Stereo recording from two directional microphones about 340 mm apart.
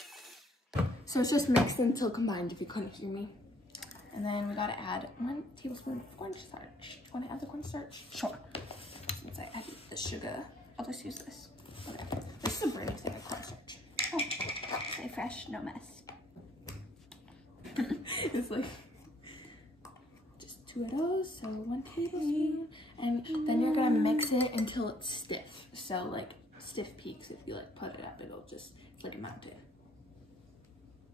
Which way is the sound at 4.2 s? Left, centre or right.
Centre.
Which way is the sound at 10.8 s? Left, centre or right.
Centre.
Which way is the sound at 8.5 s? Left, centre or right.
Centre.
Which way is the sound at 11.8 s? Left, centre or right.
Centre.